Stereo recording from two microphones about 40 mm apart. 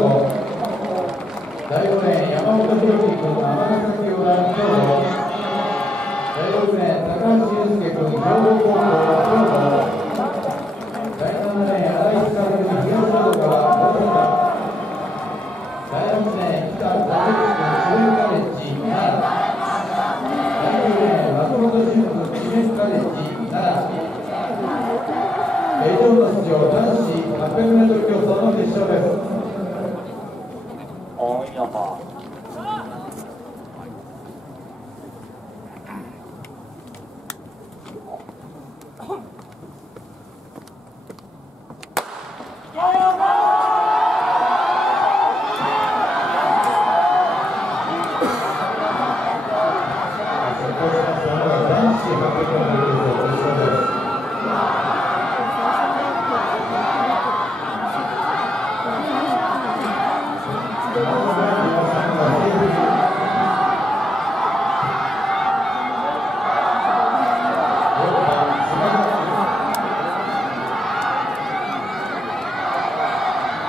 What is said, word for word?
だいごレーン山本博樹君、尼崎をだいろくレーン高橋祐介君、兵庫高校兵庫。だいななレーン新井塚君、東淀川大阪。だいはちレーン北田君、醤油カレッジ奈良。だいきゅうレーン松本俊君、記念カレッジ奈良。以上の出場男子はっぴゃくメートル競争の決勝です。大山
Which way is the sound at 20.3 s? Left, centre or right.
Centre.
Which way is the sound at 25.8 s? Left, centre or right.
Left.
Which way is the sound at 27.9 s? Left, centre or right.
Left.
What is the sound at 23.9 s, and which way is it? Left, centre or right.
Run, centre.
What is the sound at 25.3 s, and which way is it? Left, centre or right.
Crowd, centre.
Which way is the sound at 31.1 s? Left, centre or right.
Centre.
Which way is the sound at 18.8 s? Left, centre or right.
Left.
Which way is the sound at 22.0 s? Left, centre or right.
Left.